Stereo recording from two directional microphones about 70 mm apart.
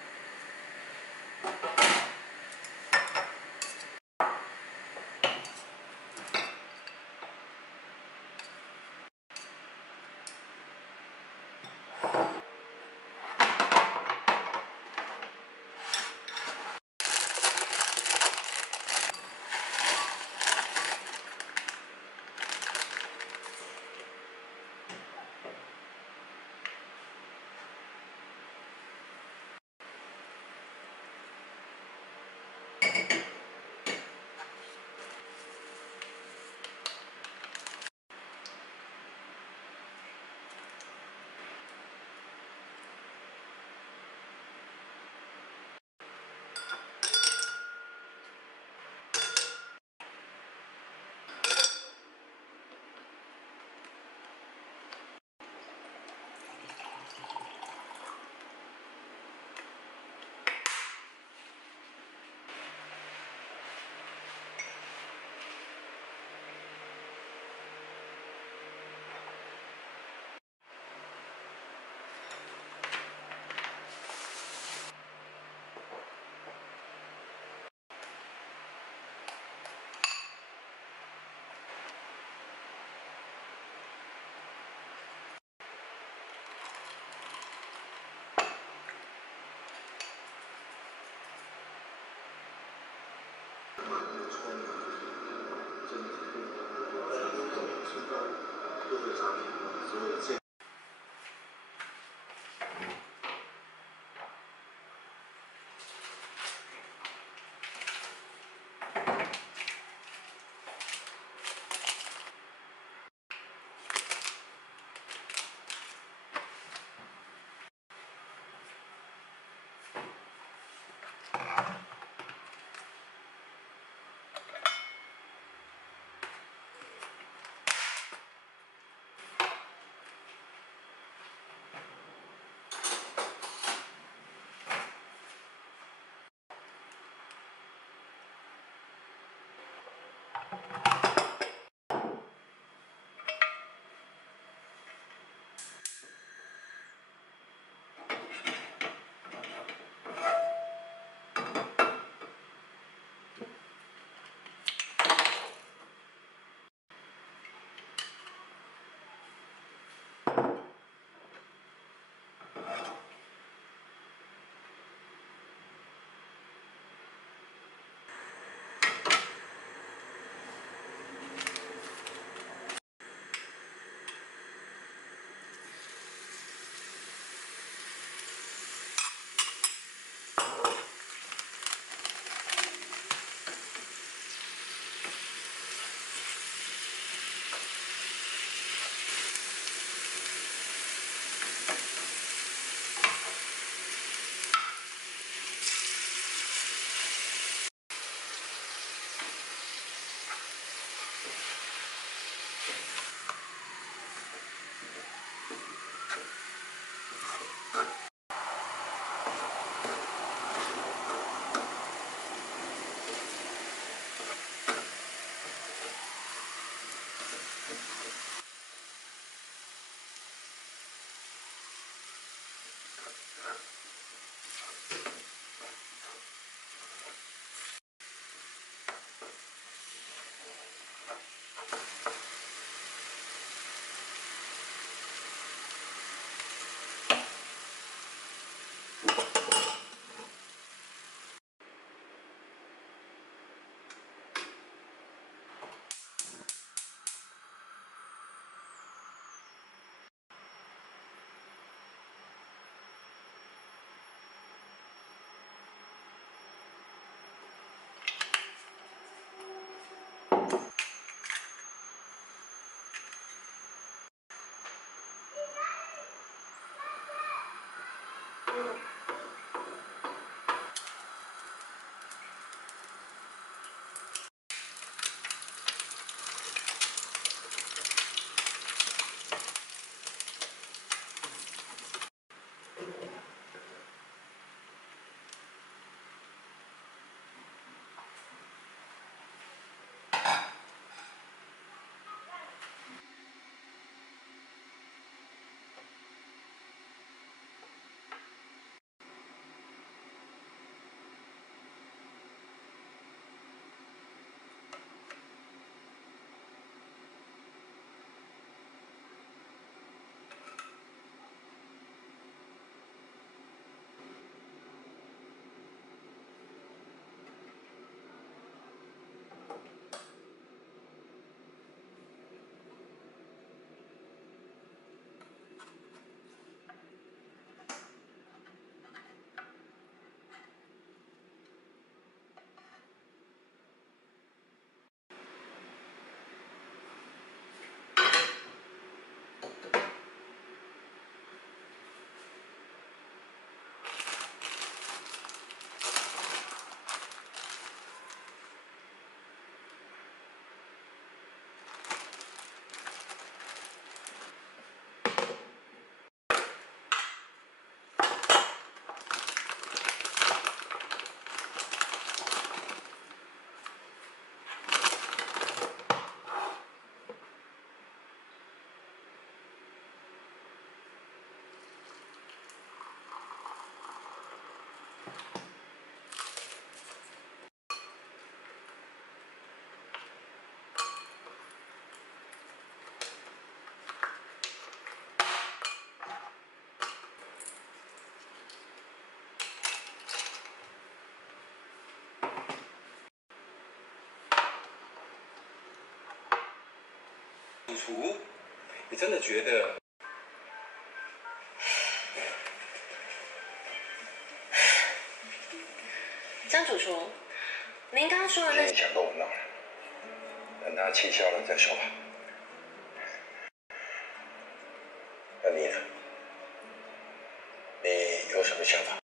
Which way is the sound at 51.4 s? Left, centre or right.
Centre.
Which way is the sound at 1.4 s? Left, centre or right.
Centre.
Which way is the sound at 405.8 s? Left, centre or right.
Left.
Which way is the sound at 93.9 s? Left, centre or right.
Centre.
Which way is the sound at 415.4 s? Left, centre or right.
Left.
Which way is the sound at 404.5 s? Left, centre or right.
Left.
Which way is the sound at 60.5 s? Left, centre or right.
Centre.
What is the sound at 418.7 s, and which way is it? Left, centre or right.
Music, left.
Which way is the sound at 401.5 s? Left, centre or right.
Left.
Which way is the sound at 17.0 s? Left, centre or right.
Centre.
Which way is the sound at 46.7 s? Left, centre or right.
Centre.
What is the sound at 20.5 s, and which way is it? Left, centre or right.
Sewing machine, centre.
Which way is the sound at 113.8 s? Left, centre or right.
Centre.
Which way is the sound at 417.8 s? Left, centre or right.
Left.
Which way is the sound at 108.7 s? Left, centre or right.
Centre.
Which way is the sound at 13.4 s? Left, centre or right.
Centre.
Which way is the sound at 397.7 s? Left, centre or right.
Left.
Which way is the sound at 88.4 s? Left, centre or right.
Centre.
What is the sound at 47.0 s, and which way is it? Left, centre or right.
Clink, centre.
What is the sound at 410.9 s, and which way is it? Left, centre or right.
A woman's voice, left.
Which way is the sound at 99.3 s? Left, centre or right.
Centre.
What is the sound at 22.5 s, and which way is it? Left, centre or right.
Typewriter, centre.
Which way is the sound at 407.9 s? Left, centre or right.
Left.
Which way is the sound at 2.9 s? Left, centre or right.
Centre.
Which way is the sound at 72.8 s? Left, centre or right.
Centre.